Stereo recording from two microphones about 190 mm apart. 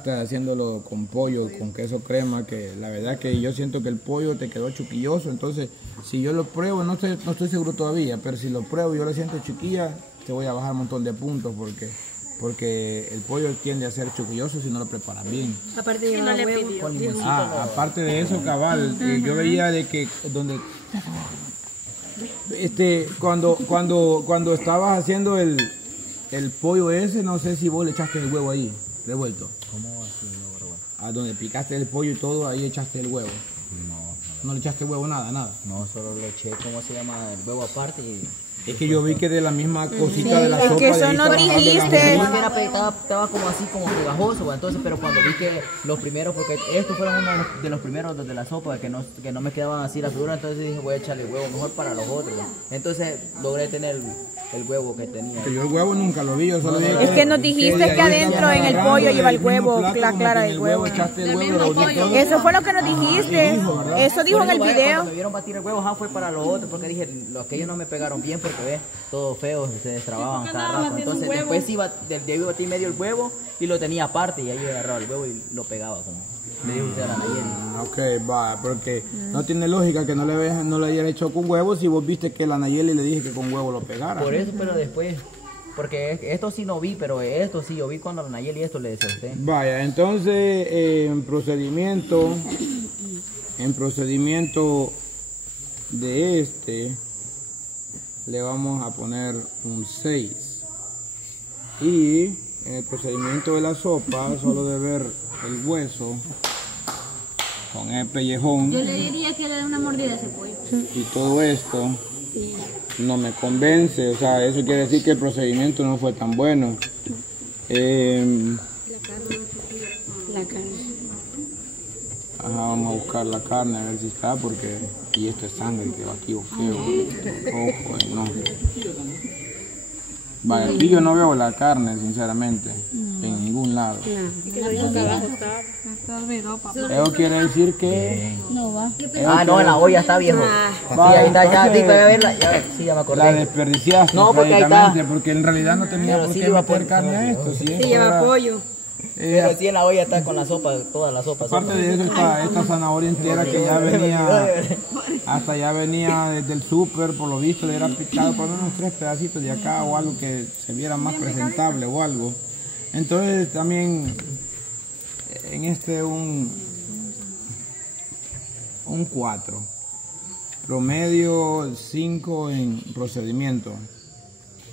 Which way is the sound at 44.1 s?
20° left (ahead or behind).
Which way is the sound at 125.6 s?
30° right (ahead or behind).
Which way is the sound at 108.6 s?
20° right (ahead or behind).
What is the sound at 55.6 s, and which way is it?
Speech, 50° right (ahead or behind).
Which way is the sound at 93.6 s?
25° right (ahead or behind).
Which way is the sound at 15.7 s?
90° right.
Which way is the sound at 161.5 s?
45° right (ahead or behind).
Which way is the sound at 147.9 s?
70° right (ahead or behind).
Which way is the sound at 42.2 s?
20° left (ahead or behind).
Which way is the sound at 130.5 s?
30° right (ahead or behind).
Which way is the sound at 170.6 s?
20° right (ahead or behind).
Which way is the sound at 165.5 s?
15° right (ahead or behind).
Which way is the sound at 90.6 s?
20° right (ahead or behind).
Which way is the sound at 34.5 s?
30° right (ahead or behind).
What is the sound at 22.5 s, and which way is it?
Speech, 20° right (ahead or behind).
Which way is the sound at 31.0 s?
35° right (ahead or behind).